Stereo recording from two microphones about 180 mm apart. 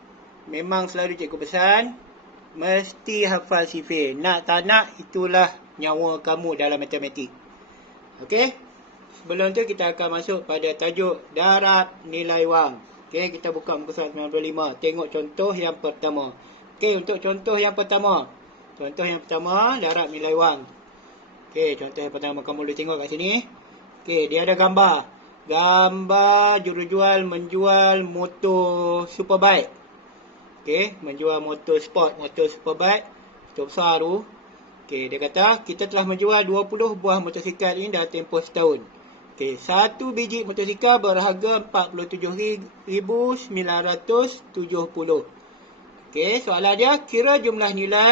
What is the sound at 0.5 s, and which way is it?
Speech, 20° right (ahead or behind).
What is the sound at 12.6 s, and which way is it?
A man's voice, 30° right (ahead or behind).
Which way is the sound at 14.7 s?
30° right (ahead or behind).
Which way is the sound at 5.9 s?
50° right (ahead or behind).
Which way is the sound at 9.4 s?
30° right (ahead or behind).